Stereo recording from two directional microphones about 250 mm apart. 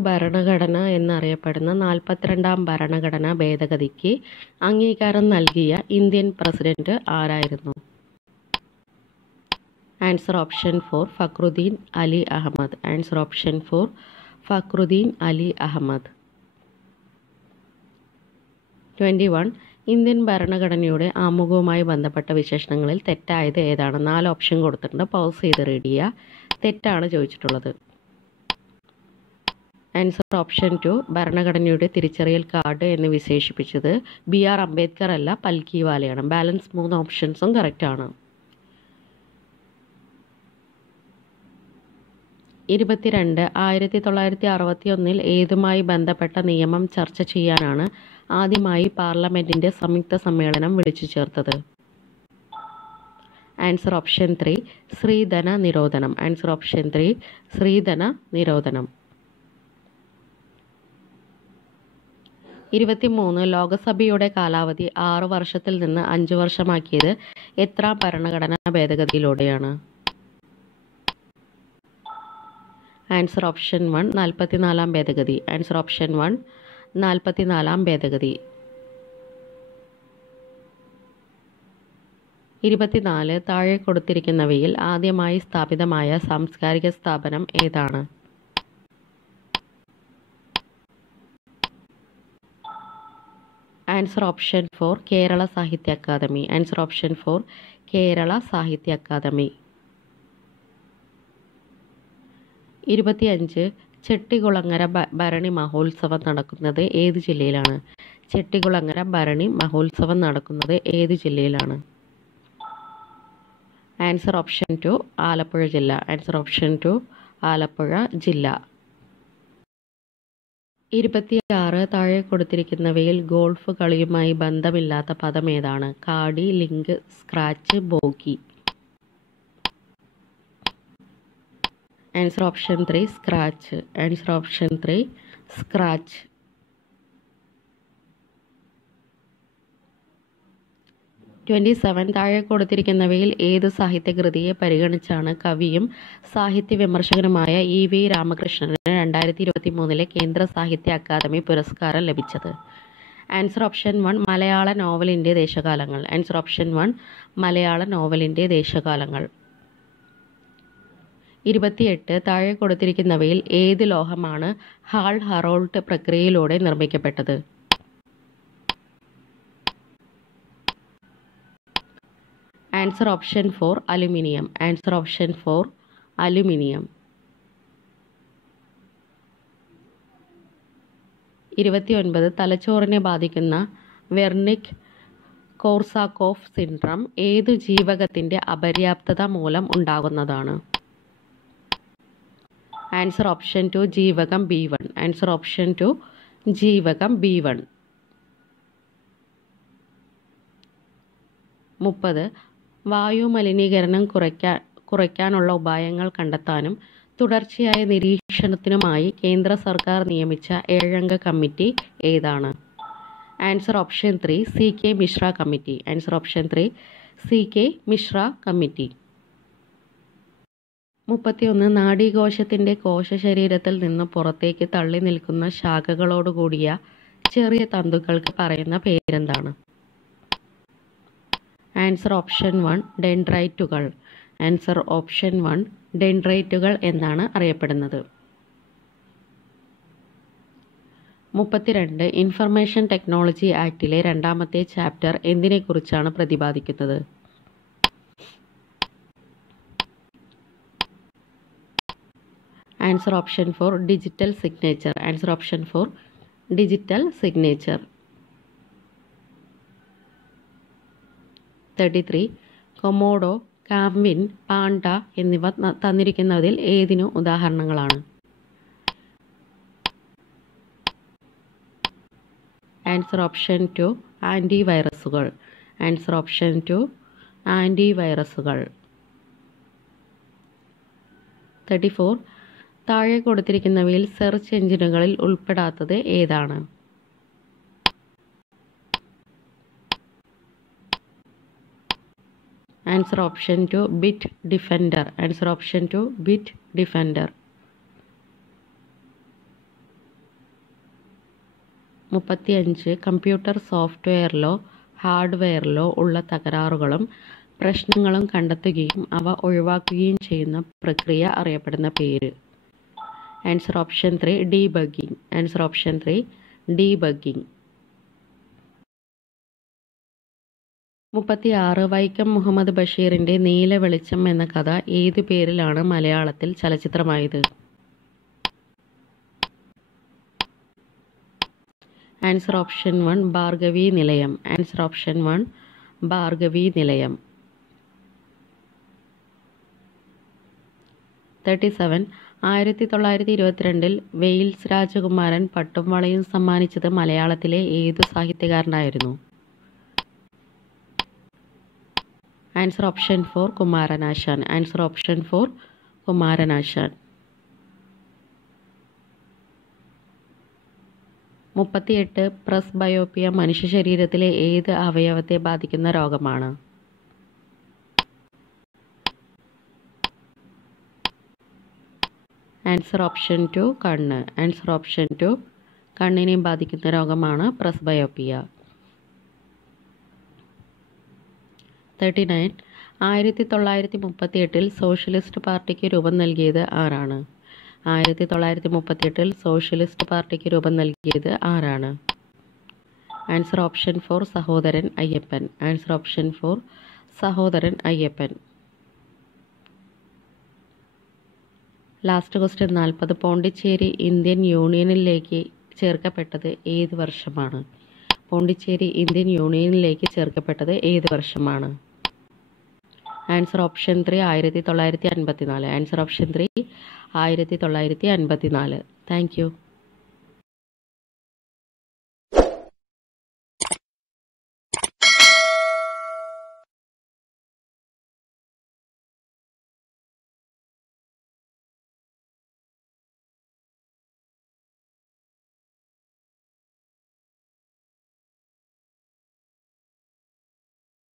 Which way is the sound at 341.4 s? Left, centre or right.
Left.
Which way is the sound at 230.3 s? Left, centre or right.
Centre.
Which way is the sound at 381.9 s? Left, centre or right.
Left.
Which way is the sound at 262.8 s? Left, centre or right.
Left.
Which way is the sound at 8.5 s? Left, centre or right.
Centre.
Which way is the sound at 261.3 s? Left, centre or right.
Left.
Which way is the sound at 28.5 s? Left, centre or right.
Centre.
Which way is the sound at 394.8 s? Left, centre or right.
Left.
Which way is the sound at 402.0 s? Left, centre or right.
Left.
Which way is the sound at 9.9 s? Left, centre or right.
Left.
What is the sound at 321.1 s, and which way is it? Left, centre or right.
Speech, left.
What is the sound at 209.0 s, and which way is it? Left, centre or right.
Speech, left.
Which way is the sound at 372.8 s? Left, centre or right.
Left.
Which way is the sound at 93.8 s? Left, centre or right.
Left.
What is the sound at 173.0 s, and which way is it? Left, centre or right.
A woman's voice, left.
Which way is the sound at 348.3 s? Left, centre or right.
Left.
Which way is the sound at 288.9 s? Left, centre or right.
Centre.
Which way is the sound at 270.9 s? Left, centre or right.
Centre.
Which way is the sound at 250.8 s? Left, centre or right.
Centre.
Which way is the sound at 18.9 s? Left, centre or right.
Left.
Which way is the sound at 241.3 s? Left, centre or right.
Left.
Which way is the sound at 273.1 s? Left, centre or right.
Left.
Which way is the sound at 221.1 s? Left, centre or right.
Left.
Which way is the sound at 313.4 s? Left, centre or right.
Left.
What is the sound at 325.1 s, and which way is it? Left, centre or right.
A woman's voice, left.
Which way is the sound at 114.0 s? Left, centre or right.
Left.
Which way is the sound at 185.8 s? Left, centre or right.
Left.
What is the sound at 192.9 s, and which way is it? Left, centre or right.
A woman's voice, left.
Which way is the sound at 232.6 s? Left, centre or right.
Left.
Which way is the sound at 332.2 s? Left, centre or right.
Left.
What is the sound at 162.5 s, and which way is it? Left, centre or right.
Speech, left.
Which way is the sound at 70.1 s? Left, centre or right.
Centre.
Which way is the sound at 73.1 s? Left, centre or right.
Left.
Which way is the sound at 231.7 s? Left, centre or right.
Left.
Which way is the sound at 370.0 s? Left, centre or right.
Centre.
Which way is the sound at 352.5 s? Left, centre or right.
Left.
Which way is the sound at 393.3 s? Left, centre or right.
Left.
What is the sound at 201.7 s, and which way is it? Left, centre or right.
A woman's voice, left.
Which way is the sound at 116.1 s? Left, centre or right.
Left.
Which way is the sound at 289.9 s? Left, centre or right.
Centre.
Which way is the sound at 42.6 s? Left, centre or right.
Left.